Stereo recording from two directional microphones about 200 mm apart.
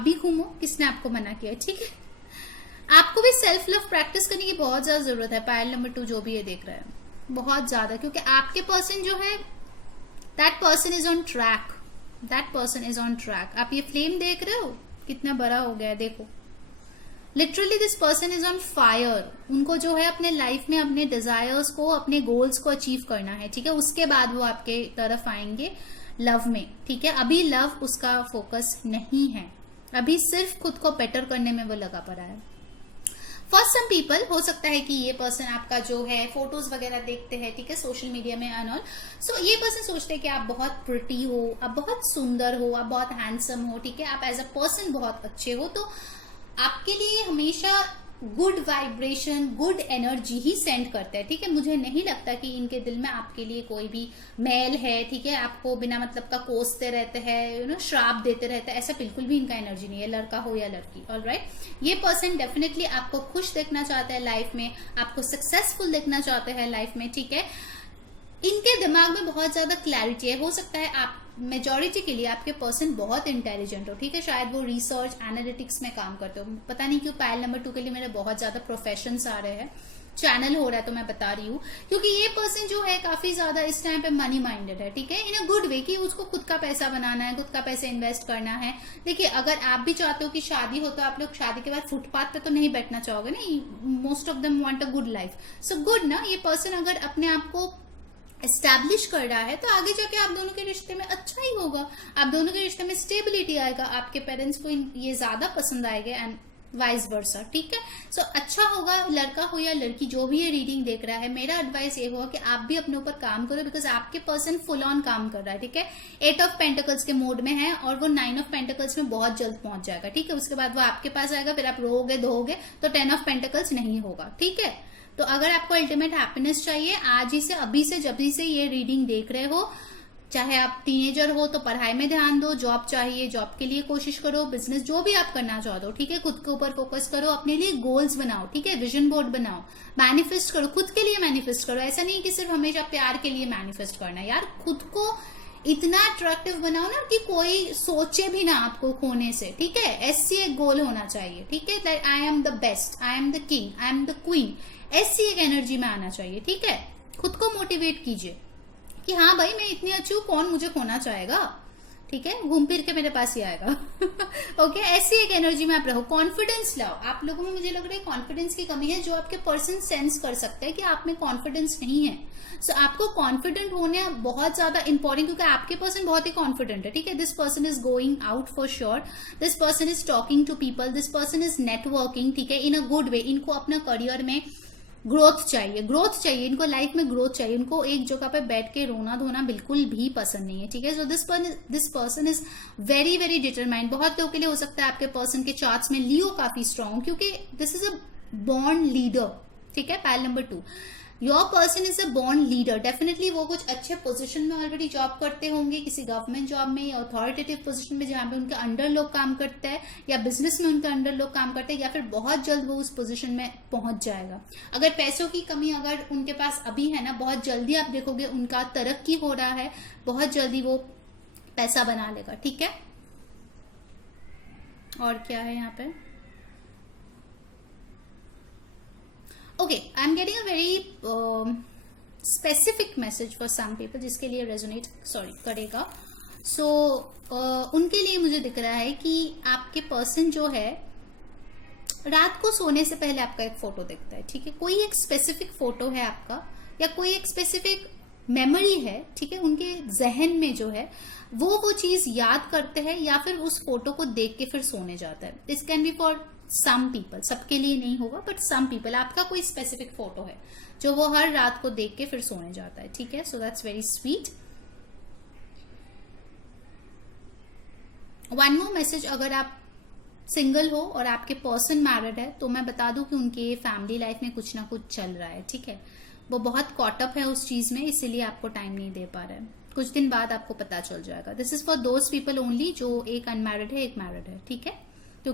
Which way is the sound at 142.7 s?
40° left (ahead or behind).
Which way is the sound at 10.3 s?
45° left (ahead or behind).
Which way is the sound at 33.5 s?
45° left (ahead or behind).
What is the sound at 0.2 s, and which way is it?
A woman's voice, 40° left (ahead or behind).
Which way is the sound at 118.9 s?
40° left (ahead or behind).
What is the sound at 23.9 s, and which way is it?
A woman's voice, 45° left (ahead or behind).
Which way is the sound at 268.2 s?
45° left (ahead or behind).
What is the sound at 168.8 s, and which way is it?
A woman's voice, 40° left (ahead or behind).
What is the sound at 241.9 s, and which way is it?
A woman's voice, 45° left (ahead or behind).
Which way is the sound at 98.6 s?
45° left (ahead or behind).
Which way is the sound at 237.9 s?
45° left (ahead or behind).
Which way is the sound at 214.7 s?
50° left (ahead or behind).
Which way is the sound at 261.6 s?
45° left (ahead or behind).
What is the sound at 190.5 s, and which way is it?
A woman's voice, 45° left (ahead or behind).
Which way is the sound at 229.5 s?
45° left (ahead or behind).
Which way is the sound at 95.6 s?
40° left (ahead or behind).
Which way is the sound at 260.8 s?
40° left (ahead or behind).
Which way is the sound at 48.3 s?
45° left (ahead or behind).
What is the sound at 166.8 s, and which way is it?
A woman's voice, 50° left (ahead or behind).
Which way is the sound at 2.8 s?
45° left (ahead or behind).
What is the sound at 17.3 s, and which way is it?
A woman's voice, 45° left (ahead or behind).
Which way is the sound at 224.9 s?
45° left (ahead or behind).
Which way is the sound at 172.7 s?
45° left (ahead or behind).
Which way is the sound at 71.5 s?
50° left (ahead or behind).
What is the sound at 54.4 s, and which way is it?
A woman's voice, 50° left (ahead or behind).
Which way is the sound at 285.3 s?
50° left (ahead or behind).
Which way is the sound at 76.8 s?
45° left (ahead or behind).